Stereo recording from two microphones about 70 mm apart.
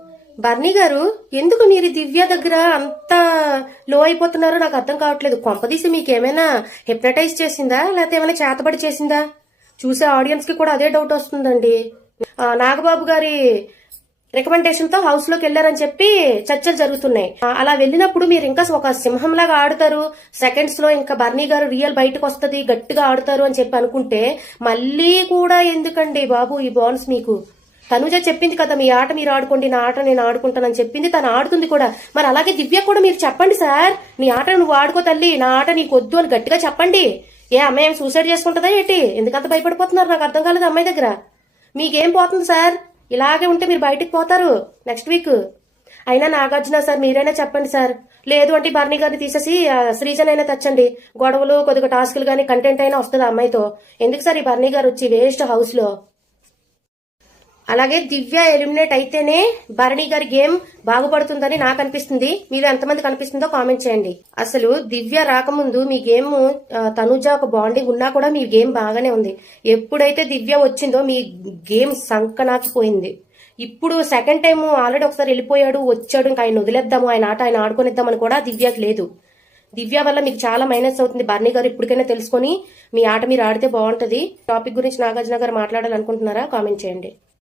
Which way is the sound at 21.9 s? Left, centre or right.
Left.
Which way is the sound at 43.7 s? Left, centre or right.
Left.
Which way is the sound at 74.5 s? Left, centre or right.
Left.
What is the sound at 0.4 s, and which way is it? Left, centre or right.
A woman's voice, left.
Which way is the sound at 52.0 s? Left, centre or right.
Left.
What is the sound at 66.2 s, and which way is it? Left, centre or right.
Speech, left.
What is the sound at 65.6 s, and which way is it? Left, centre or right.
A woman's voice, left.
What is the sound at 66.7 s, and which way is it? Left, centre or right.
A woman's voice, left.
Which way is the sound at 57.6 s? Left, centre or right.
Left.